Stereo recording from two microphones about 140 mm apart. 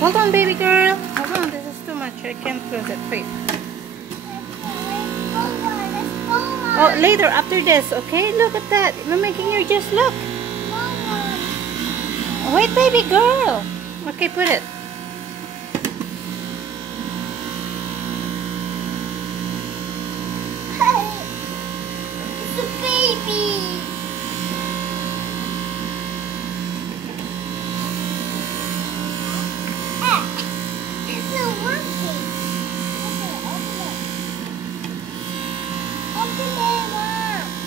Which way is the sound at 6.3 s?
15° right (ahead or behind).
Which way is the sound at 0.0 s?
20° right (ahead or behind).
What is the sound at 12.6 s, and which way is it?
Speech, 5° right (ahead or behind).